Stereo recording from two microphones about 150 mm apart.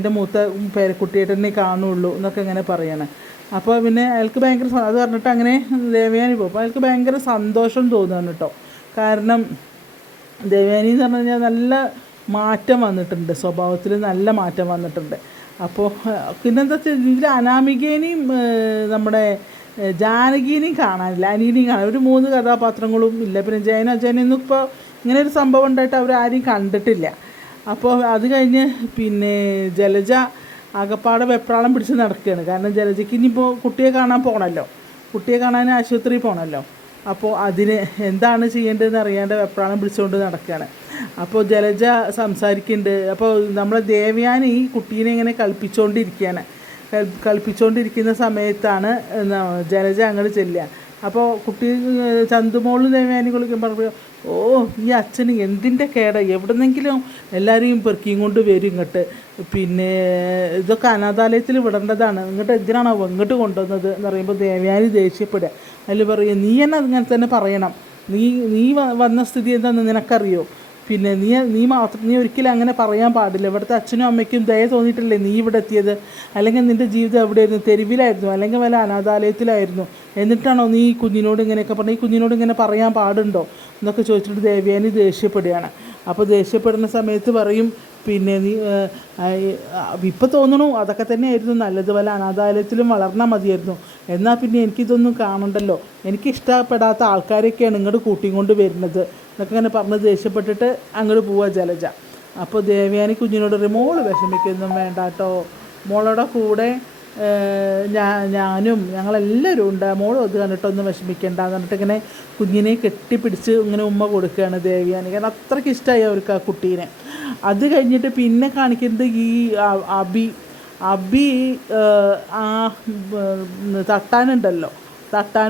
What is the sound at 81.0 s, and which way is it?
A man's voice, 35° right (ahead or behind).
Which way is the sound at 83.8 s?
30° right (ahead or behind).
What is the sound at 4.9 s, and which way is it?
Speech, centre (ahead or behind).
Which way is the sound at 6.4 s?
35° right (ahead or behind).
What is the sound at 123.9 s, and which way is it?
Speech, 10° right (ahead or behind).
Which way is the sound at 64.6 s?
20° right (ahead or behind).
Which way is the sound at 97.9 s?
40° right (ahead or behind).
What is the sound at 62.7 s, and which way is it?
Speech, 5° right (ahead or behind).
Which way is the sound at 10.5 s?
20° right (ahead or behind).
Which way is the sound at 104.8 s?
15° right (ahead or behind).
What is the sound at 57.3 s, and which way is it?
Speech, 25° right (ahead or behind).